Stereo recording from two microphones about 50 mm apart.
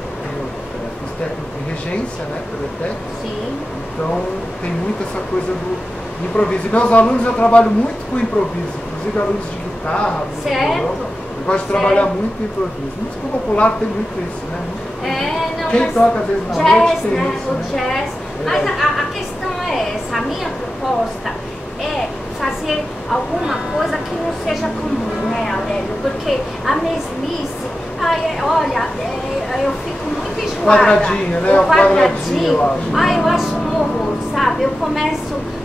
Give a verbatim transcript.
Eu fiz técnico em regência, né, pela E T E C. Sim. Então tem muito essa coisa do improviso. E meus alunos, eu trabalho muito com improviso, inclusive alunos de guitarra, certo. Violão. Eu gosto de certo. trabalhar muito com improviso. Música popular tem muito isso, né? Muito é, não, Quem toca às vezes na jazz, noite tem né? isso, o né? jazz. É. Mas a, a questão é essa, a minha proposta é fazer alguma coisa que não seja comum, né, Aurélio? Porque a mesmice, ai, olha, é, eu fico muito enjoada. Quadradinho, né? O quadradinho. quadradinho eu acho. Ai, eu acho um horror, sabe? Eu começo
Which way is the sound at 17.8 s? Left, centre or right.
Centre.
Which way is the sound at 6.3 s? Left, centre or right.
Left.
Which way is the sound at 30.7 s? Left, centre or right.
Centre.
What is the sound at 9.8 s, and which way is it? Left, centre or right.
Speech, left.